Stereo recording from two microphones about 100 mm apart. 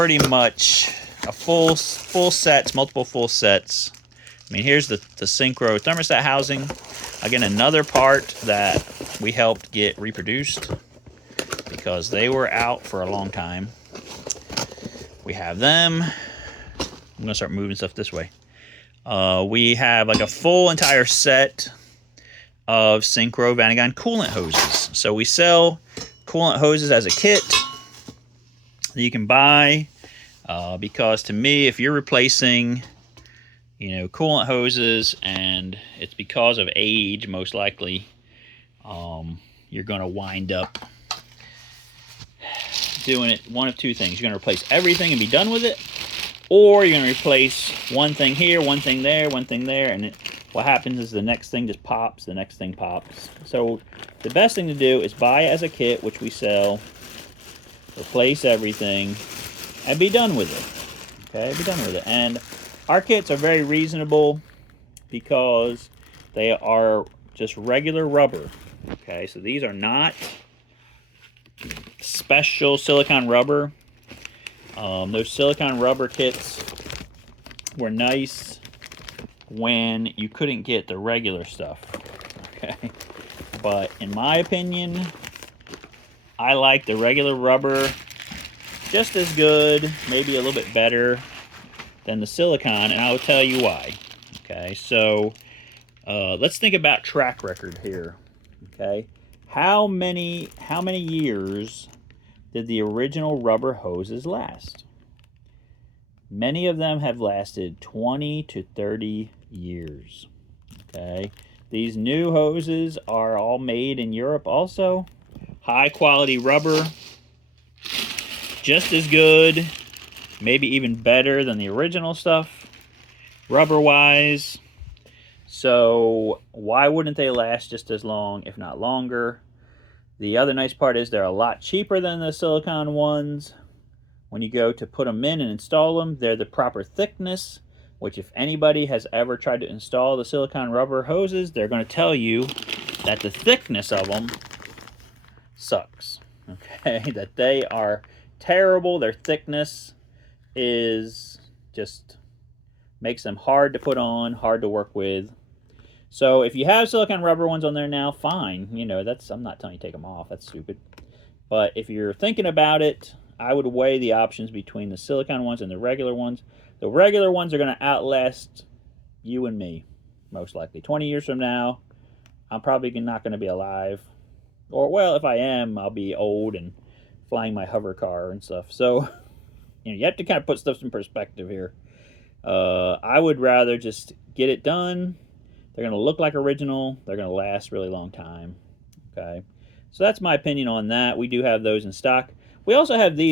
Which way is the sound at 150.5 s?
55° left (ahead or behind).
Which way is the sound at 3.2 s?
30° left (ahead or behind).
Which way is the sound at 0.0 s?
30° left (ahead or behind).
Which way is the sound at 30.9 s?
25° left (ahead or behind).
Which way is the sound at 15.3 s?
25° left (ahead or behind).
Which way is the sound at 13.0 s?
40° left (ahead or behind).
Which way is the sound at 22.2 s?
20° left (ahead or behind).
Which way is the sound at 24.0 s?
10° left (ahead or behind).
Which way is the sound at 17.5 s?
15° left (ahead or behind).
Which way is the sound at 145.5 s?
55° left (ahead or behind).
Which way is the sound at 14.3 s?
50° left (ahead or behind).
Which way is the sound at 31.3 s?
10° left (ahead or behind).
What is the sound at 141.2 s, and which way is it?
Speech, 75° left (ahead or behind).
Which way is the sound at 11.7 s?
30° left (ahead or behind).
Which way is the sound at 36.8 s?
5° left (ahead or behind).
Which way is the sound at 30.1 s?
15° left (ahead or behind).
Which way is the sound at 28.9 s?
25° left (ahead or behind).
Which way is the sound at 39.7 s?
75° left (ahead or behind).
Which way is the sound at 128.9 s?
35° left (ahead or behind).